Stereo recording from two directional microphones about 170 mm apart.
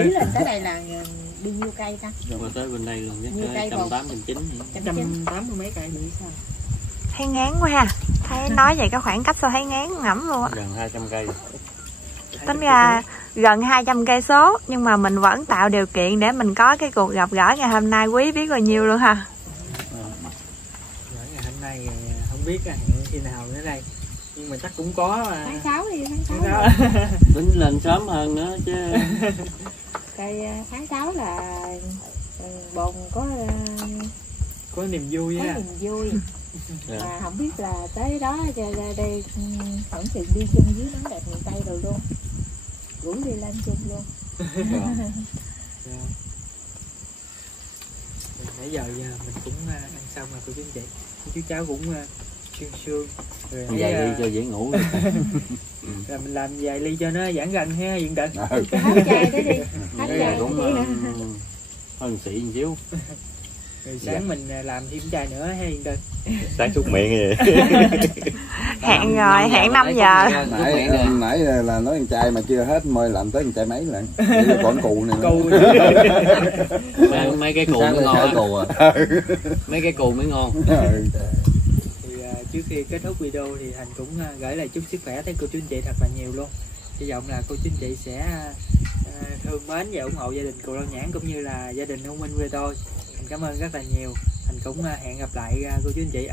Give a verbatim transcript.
Dưới lên tới đây là đi nhiêu cây ta? Rồi tới bên đây là nhất cái một trăm tám mươi chín. một trăm tám mươi mấy cây nữa sao? Thấy ngán quá ha. Thấy nói vậy cái khoảng cách sao thấy ngán ngẫm luôn á. Gần hai trăm cây. Tính ra gần hai trăm cây số nhưng mà mình vẫn tạo điều kiện để mình có cái cuộc gặp gỡ ngày hôm nay, quý biết bao nhiêu luôn ha. Ngày hôm nay không biết hẹn khi nào nữa đây. Nhưng mà chắc cũng có mà. Tháng sáu đi, tháng sáu. Tính lên sớm hơn nữa chứ. Cây tháng sáu là bồn có có niềm vui á. Có niềm vui. Mà không biết là tới đó ra đây khoảng chừng đi chung dưới nắng đẹp miền Tây rồi luôn. Rủ đi lên chung luôn. Nãy giờ mình cũng ăn xong rồi cô chú chị. Chú cháu cũng sương sương. Rồi vài ly cho dễ ngủ. Rồi mình làm vài ly cho nó giãn gân ha, diện đợt. Ừ. Hết chai đó đi. Hết chai cũng hơn xị một xíu. Rồi sáng dạ. mình làm thêm chai nữa ha, diện đợt. Sáng súc miệng vậy. Hẹn rồi, hẹn năm giờ. Nãy nãy là nói một chai mà chưa hết, mời làm tới một chai mấy lần. Còn cù này. Cù. mấy, mấy cái cù mới ngon. Cù à. Mấy cái cù mới ngon. Trước khi kết thúc video thì Thành cũng gửi lại chúc sức khỏe tới cô chú anh chị thật là nhiều luôn. Hy vọng là cô chú anh chị sẽ thương mến và ủng hộ gia đình Cù Lao Nhãn cũng như là gia đình ông Minh quê tôi. Thành cảm ơn rất là nhiều. Thành cũng hẹn gặp lại cô chú anh chị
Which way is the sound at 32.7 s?
15° left (ahead or behind).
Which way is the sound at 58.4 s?
Centre (ahead or behind).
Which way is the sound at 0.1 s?
65° left (ahead or behind).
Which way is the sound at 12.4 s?
10° left (ahead or behind).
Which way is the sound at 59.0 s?
60° left (ahead or behind).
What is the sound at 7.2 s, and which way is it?
Speech, 10° left (ahead or behind).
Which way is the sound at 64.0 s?
5° left (ahead or behind).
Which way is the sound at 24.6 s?
10° left (ahead or behind).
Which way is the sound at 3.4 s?
55° left (ahead or behind).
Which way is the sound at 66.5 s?
5° left (ahead or behind).